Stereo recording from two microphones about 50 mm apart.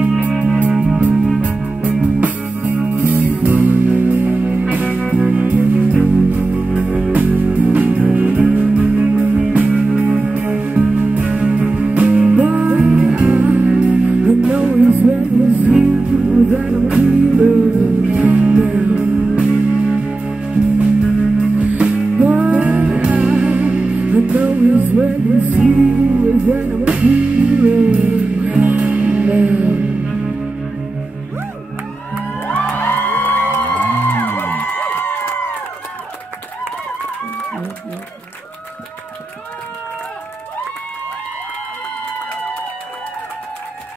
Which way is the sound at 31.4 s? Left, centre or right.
Right.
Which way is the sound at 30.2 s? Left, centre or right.
Centre.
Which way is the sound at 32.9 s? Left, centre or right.
Left.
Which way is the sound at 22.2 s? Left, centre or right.
Right.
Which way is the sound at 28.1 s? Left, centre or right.
Right.